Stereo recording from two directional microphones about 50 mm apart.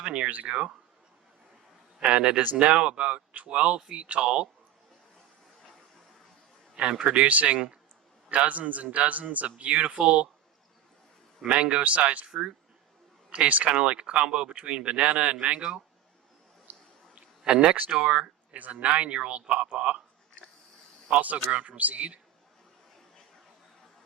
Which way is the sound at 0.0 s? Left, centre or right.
Right.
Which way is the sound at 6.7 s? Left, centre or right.
Right.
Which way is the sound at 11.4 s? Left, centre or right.
Right.